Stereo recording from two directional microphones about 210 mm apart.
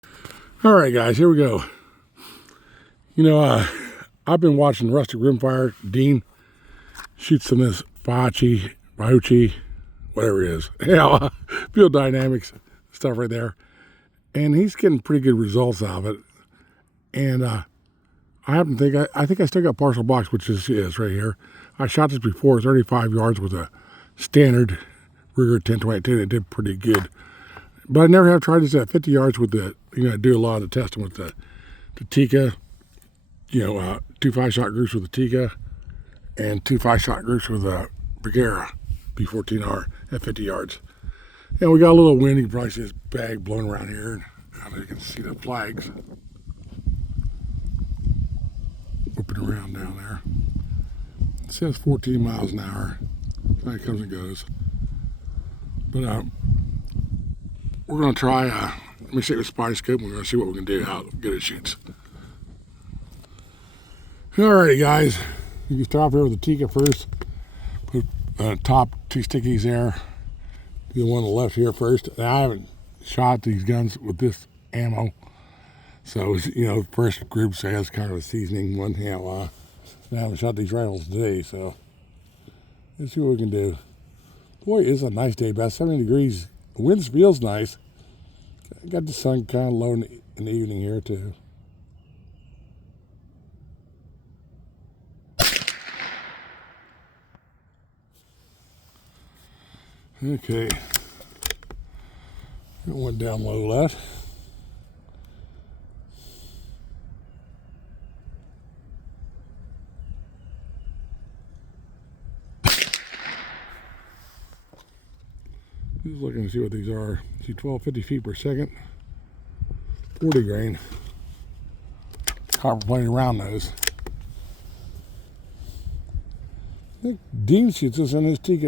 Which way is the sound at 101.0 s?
10° left (ahead or behind).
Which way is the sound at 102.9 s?
20° left (ahead or behind).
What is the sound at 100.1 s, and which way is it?
Speech, 10° left (ahead or behind).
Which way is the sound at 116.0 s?
10° left (ahead or behind).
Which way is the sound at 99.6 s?
5° right (ahead or behind).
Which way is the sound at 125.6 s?
30° left (ahead or behind).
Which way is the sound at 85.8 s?
30° left (ahead or behind).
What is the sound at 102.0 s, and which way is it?
Sniff, 5° left (ahead or behind).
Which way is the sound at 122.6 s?
10° left (ahead or behind).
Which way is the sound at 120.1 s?
10° left (ahead or behind).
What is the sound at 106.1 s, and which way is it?
Snort, 30° left (ahead or behind).